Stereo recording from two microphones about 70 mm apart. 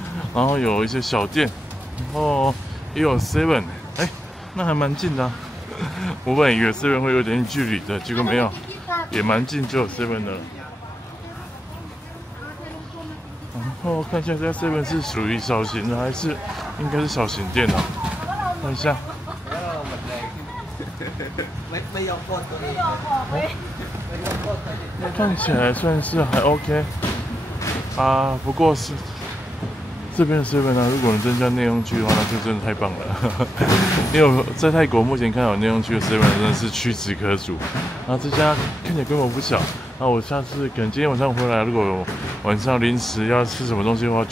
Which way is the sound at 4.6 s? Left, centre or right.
Centre.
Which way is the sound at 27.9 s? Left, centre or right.
Centre.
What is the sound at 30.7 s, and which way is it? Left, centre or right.
Speech, left.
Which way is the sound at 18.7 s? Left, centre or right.
Centre.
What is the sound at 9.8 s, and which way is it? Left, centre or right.
Speech, left.